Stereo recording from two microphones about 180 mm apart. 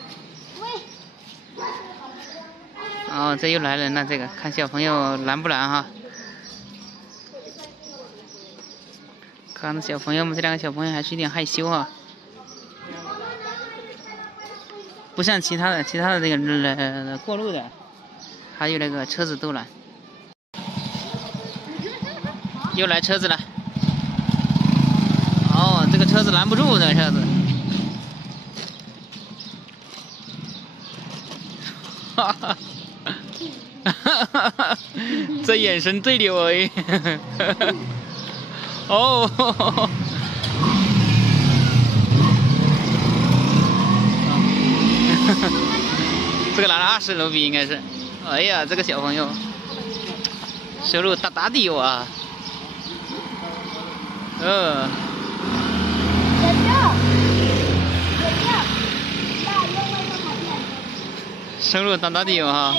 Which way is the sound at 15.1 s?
15° left (ahead or behind).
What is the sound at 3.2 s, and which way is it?
A man's voice, centre (ahead or behind).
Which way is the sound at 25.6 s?
5° left (ahead or behind).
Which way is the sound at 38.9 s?
10° left (ahead or behind).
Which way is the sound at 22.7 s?
5° left (ahead or behind).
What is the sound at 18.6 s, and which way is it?
Speech, 20° left (ahead or behind).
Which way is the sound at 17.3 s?
35° left (ahead or behind).